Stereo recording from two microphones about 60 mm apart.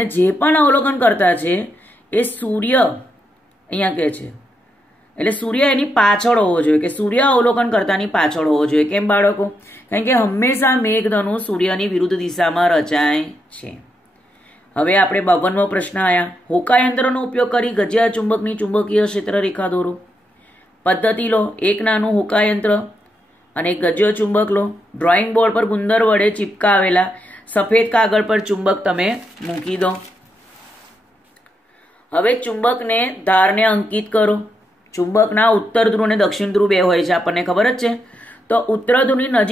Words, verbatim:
જે પણ અવલોકન કરતા છે એ સૂર્ય અહીંયા કહે છે એટલે સૂર્ય એની પાછળ હોવો જોઈએ કે સૂર્ય અવલોકન કરતાની પાછળ હોવો જોઈએ. કેમ બાળકો? કારણ કે હંમેશા મેઘધનુષ સૂર્યની વિરુદ્ધ દિશામાં રચાય છે. હવે આપણે બાવનમો પ્રશ્ન આવ્યા. હોકાયંત્રનો ઉપયોગ કરી ગજિયા ચુંબકની ચુંબકીય ક્ષેત્ર રેખા દોરો. પદ્ધતિ લો. એક નાનું હોકાયંત્ર અને ગજિયો ચુંબક લો. ડ્રોઈંગ બોર્ડ પર ગુંદર વડે ચિપકાવેલા સફેદ કાગળ પર ચુંબક તમે મૂકી દો. હવે ચુંબકને ધારને અંકિત કરો. ચુંબકના ઉત્તર ધ્રુવ અને દક્ષિણ ધ્રુવ બે હોય છે, આપણને ખબર જ છે. તો ઉત્તર ધ્રુવની નજીક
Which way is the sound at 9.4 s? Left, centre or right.
Left.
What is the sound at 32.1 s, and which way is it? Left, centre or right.
Speech, left.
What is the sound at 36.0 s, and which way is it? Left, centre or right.
Speech, centre.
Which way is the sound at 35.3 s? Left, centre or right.
Left.